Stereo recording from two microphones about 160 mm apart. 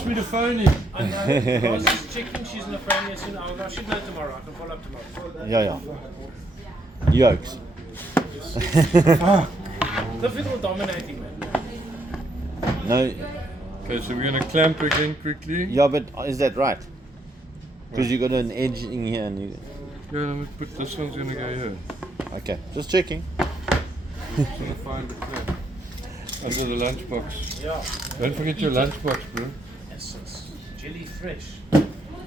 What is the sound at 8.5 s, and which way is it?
Speech, 20° right (ahead or behind).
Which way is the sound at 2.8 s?
10° left (ahead or behind).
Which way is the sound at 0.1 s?
50° right (ahead or behind).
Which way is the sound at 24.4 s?
10° right (ahead or behind).